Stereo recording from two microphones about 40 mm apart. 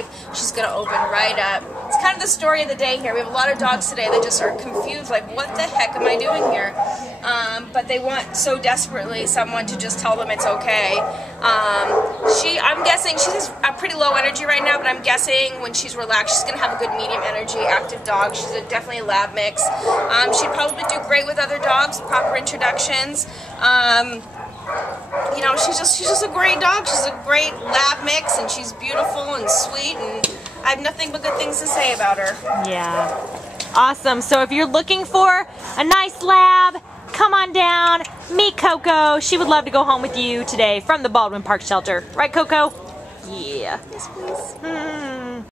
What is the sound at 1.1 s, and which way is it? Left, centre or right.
A woman's voice, centre.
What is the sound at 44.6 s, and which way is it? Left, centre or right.
A woman's voice, centre.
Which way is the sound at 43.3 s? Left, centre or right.
Left.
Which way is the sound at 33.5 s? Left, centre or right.
Centre.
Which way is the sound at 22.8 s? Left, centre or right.
Centre.